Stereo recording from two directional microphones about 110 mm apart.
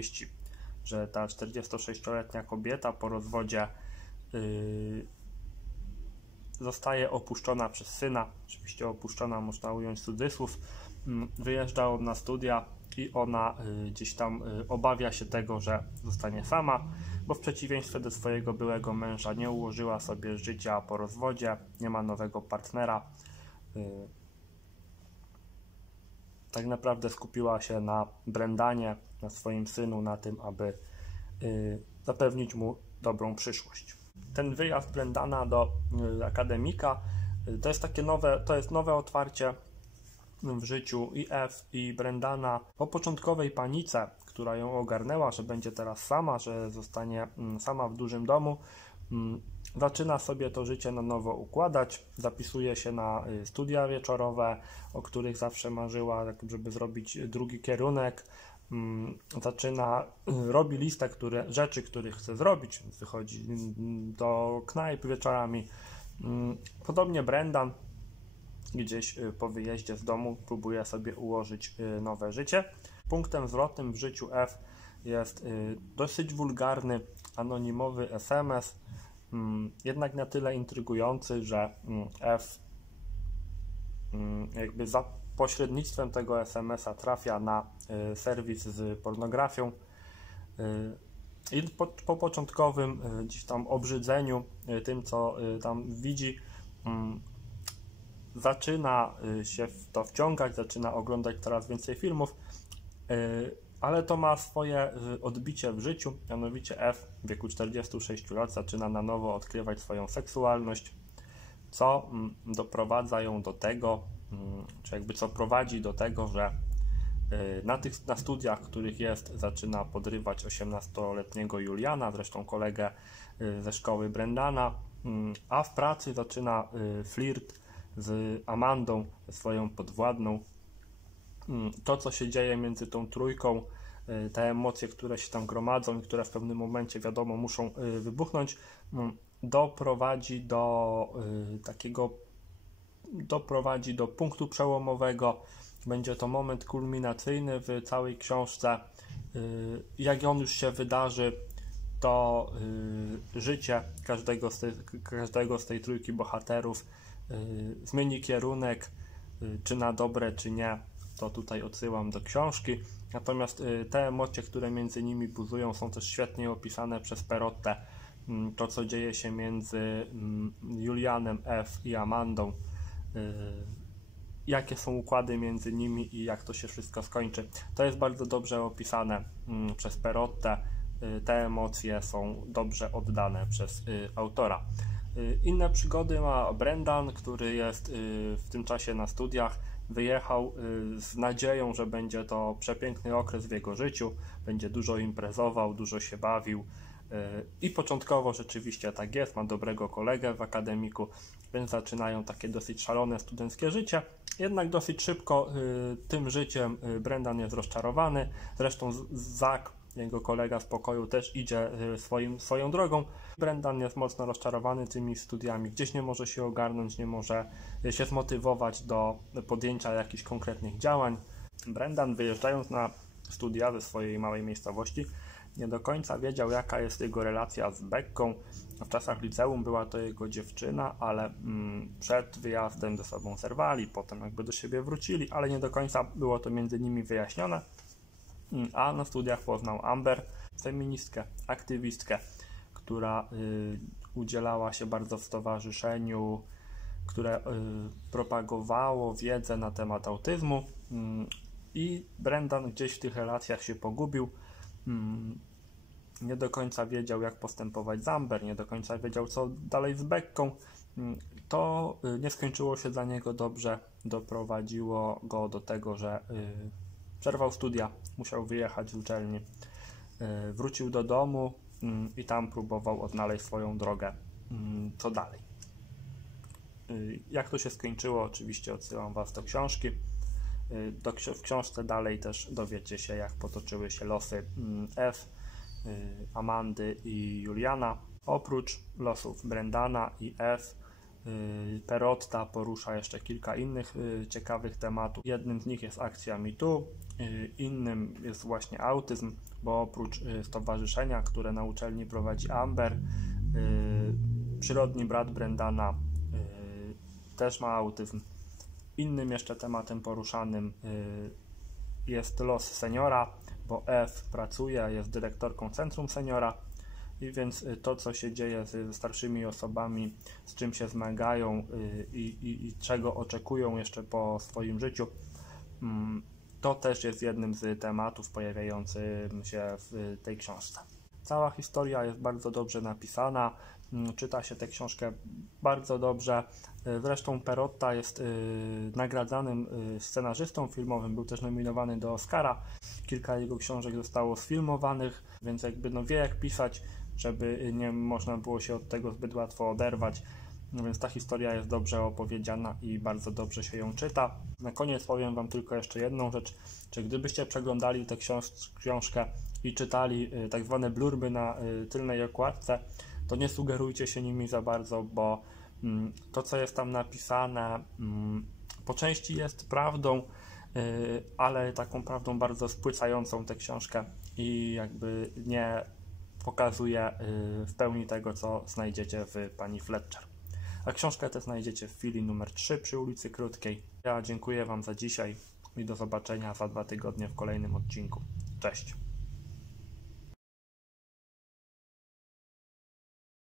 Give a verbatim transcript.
że ta czterdziestosześcioletnia kobieta po rozwodzie yy, zostaje opuszczona przez syna, oczywiście opuszczona można ująć cudzysłów, wyjeżdża on na studia i ona yy, gdzieś tam yy, obawia się tego, że zostanie sama, bo w przeciwieństwie do swojego byłego męża nie ułożyła sobie życia po rozwodzie, nie ma nowego partnera. Yy, tak naprawdę skupiła się na Brendanie, na swoim synu, na tym, aby yy, zapewnić mu dobrą przyszłość. Ten wyjazd Brendana do yy, akademika yy, to jest takie nowe, to jest nowe otwarcie w życiu i F i Brendana. Po początkowej panice, która ją ogarnęła, że będzie teraz sama, że zostanie yy, sama w dużym domu, yy, zaczyna sobie to życie na nowo układać, zapisuje się na yy, studia wieczorowe, o których zawsze marzyła, żeby zrobić drugi kierunek. Zaczyna, robi listę które, rzeczy, których chce zrobić, wychodzi do knajp wieczorami. Podobnie Brendan gdzieś po wyjeździe z domu próbuje sobie ułożyć nowe życie. Punktem zwrotnym w życiu F jest dosyć wulgarny, anonimowy S M S, jednak na tyle intrygujący, że F jakby za pośrednictwem tego S M S-a trafia na y, serwis z pornografią y, i po, po początkowym y, gdzieś tam obrzydzeniu y, tym, co y, tam widzi, y, zaczyna y, się w to wciągać, zaczyna oglądać coraz więcej filmów, y, ale to ma swoje y, odbicie w życiu, mianowicie F w wieku czterdziestu sześciu lat zaczyna na nowo odkrywać swoją seksualność, co y, doprowadza ją do tego, czy jakby co prowadzi do tego, że na tych na studiach, których jest, zaczyna podrywać osiemnastoletniego Juliana, zresztą kolegę ze szkoły Brendana, a w pracy zaczyna flirt z Amandą, swoją podwładną. To, co się dzieje między tą trójką, te emocje, które się tam gromadzą i które w pewnym momencie, wiadomo, muszą wybuchnąć, doprowadzi do takiego doprowadzi do punktu przełomowego. Będzie to moment kulminacyjny w całej książce. Jak on już się wydarzy, to życie każdego z tej, każdego z tej trójki bohaterów zmieni kierunek, czy na dobre, czy nie. To tutaj odsyłam do książki. Natomiast te emocje, które między nimi buzują, są też świetnie opisane przez Perottę. To, co dzieje się między Julianem F i Amandą, jakie są układy między nimi i jak to się wszystko skończy. To jest bardzo dobrze opisane przez Perottę. Te emocje są dobrze oddane przez autora. Inne przygody ma Brendan, który jest w tym czasie na studiach. Wyjechał z nadzieją, że będzie to przepiękny okres w jego życiu. Będzie dużo imprezował, dużo się bawił. I początkowo rzeczywiście tak jest, ma dobrego kolegę w akademiku, więc zaczynają takie dosyć szalone studenckie życie. Jednak dosyć szybko tym życiem Brendan jest rozczarowany. Zresztą Zach, jego kolega z pokoju, też idzie swoim, swoją drogą. Brendan jest mocno rozczarowany tymi studiami, gdzieś nie może się ogarnąć, nie może się zmotywować do podjęcia jakichś konkretnych działań. Brendan, wyjeżdżając na studia ze swojej małej miejscowości, nie do końca wiedział, jaka jest jego relacja z Becką. W czasach liceum była to jego dziewczyna, ale mm, przed wyjazdem ze sobą zerwali, potem jakby do siebie wrócili, ale nie do końca było to między nimi wyjaśnione. A na studiach poznał Amber, feministkę, aktywistkę, która y, udzielała się bardzo w stowarzyszeniu, które y, propagowało wiedzę na temat autyzmu. Y, I Brendan gdzieś w tych relacjach się pogubił. Y, nie do końca wiedział, jak postępować z Amber, nie do końca wiedział, co dalej z Becką. Y, to y, nie skończyło się dla niego dobrze, doprowadziło go do tego, że y, przerwał studia, musiał wyjechać z uczelni, wrócił do domu i tam próbował odnaleźć swoją drogę. Co dalej? Jak to się skończyło? Oczywiście odsyłam Was do książki. Do, w książce dalej też dowiecie się, jak potoczyły się losy F, Amandy i Juliana. Oprócz losów Brendana i F, Perotta porusza jeszcze kilka innych ciekawych tematów. Jednym z nich jest akcja MeToo, innym jest właśnie autyzm, bo oprócz stowarzyszenia, które na uczelni prowadzi Amber, przyrodni brat Brendana też ma autyzm. Innym jeszcze tematem poruszanym jest los seniora, bo F pracuje, jest dyrektorką Centrum Seniora. I więc to, co się dzieje ze starszymi osobami, z czym się zmagają i, i, i czego oczekują jeszcze po swoim życiu, to też jest jednym z tematów pojawiającym się w tej książce. Cała historia jest bardzo dobrze napisana, czyta się tę książkę bardzo dobrze. Zresztą Perotta jest nagradzanym scenarzystą filmowym, był też nominowany do Oscara. Kilka jego książek zostało sfilmowanych, więc jakby no wie, jak pisać, żeby nie można było się od tego zbyt łatwo oderwać. No więc ta historia jest dobrze opowiedziana i bardzo dobrze się ją czyta. Na koniec powiem Wam tylko jeszcze jedną rzecz, że gdybyście przeglądali tę książ książkę i czytali y, tak zwane blurby na y, tylnej okładce, to nie sugerujcie się nimi za bardzo, bo y, to, co jest tam napisane, y, po części jest prawdą, y, ale taką prawdą bardzo spłycającą tę książkę i jakby nie pokazuje y, w pełni tego, co znajdziecie w pani Fletcher. A książkę tę znajdziecie w filii numer trzy przy ulicy Krótkiej. Ja dziękuję Wam za dzisiaj i do zobaczenia za dwa tygodnie w kolejnym odcinku. Cześć!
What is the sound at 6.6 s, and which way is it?
Speech, 30° left (ahead or behind).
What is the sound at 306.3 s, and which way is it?
Music, 25° left (ahead or behind).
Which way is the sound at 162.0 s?
25° left (ahead or behind).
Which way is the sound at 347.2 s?
30° left (ahead or behind).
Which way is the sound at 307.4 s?
20° left (ahead or behind).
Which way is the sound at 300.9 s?
30° left (ahead or behind).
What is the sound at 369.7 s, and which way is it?
Speech, 20° left (ahead or behind).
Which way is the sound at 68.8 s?
35° left (ahead or behind).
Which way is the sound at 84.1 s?
35° left (ahead or behind).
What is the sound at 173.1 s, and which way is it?
Speech, 15° left (ahead or behind).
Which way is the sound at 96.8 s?
25° left (ahead or behind).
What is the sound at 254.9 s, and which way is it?
Speech, 30° left (ahead or behind).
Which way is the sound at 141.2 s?
35° left (ahead or behind).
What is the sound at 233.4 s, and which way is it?
Speech, 15° left (ahead or behind).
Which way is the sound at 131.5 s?
30° left (ahead or behind).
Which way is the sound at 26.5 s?
20° left (ahead or behind).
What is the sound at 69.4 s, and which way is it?
Speech, 30° left (ahead or behind).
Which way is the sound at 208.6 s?
35° left (ahead or behind).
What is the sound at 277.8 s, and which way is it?
Speech, 30° left (ahead or behind).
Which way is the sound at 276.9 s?
25° left (ahead or behind).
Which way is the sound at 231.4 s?
25° left (ahead or behind).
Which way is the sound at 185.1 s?
20° left (ahead or behind).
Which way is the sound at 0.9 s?
20° left (ahead or behind).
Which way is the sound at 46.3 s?
25° left (ahead or behind).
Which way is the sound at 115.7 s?
40° left (ahead or behind).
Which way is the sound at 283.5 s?
30° left (ahead or behind).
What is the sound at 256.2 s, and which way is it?
Speech, 30° left (ahead or behind).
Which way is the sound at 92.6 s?
30° left (ahead or behind).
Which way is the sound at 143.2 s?
40° left (ahead or behind).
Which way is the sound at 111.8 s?
35° left (ahead or behind).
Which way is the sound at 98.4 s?
15° left (ahead or behind).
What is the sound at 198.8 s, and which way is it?
Speech, 20° left (ahead or behind).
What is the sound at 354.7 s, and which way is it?
Speech, 40° left (ahead or behind).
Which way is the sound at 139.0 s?
25° left (ahead or behind).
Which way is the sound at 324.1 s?
35° left (ahead or behind).